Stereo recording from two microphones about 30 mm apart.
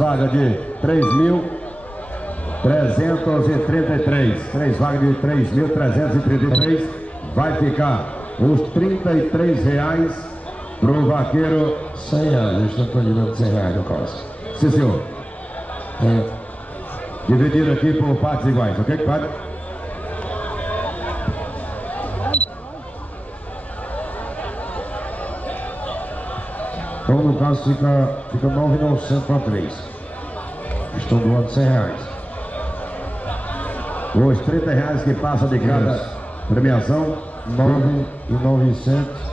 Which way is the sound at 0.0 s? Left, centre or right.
Left.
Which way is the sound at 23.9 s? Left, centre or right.
Left.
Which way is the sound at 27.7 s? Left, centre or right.
Left.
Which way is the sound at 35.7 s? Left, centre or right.
Left.